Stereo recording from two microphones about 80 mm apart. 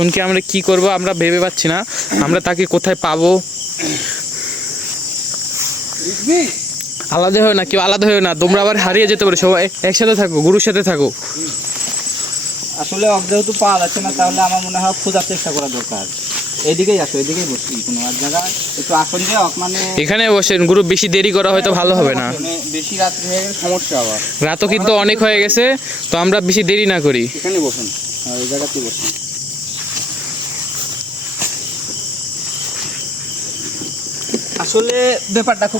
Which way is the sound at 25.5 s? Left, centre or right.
Centre.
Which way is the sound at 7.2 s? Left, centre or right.
Left.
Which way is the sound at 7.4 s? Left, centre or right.
Left.